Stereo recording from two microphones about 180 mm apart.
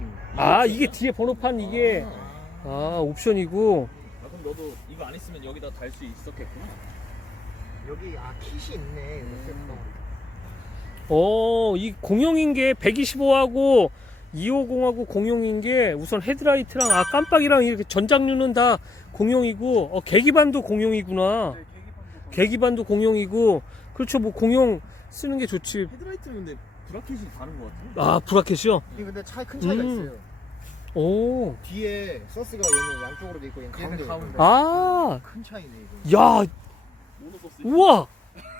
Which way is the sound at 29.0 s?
10° left (ahead or behind).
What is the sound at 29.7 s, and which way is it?
Speech, 25° left (ahead or behind).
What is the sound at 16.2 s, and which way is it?
Speech, 10° right (ahead or behind).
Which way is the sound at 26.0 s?
85° left.